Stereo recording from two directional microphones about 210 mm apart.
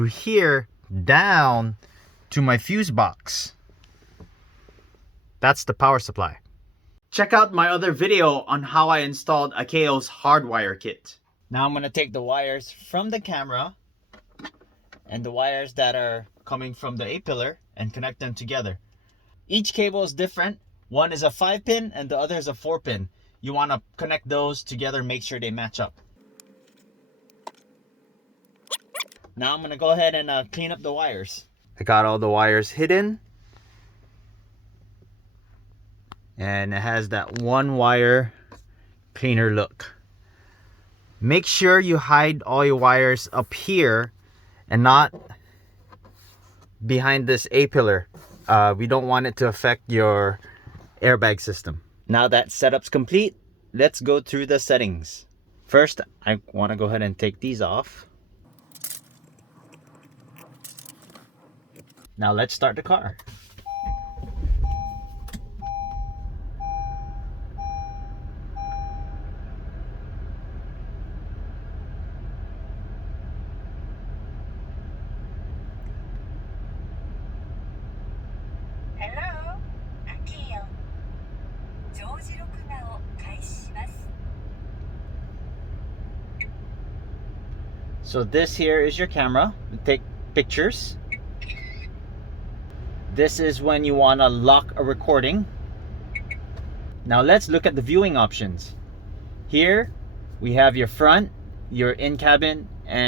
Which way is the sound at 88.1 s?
60° right (ahead or behind).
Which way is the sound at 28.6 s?
5° left (ahead or behind).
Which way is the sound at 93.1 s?
60° right (ahead or behind).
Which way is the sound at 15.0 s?
40° left (ahead or behind).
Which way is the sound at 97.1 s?
60° right (ahead or behind).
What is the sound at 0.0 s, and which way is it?
Speech, 5° right (ahead or behind).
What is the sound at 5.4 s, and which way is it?
Speech, centre (ahead or behind).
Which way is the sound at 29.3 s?
40° left (ahead or behind).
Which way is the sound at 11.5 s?
35° left (ahead or behind).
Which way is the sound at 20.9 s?
30° left (ahead or behind).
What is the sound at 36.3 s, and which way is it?
Speech, 5° right (ahead or behind).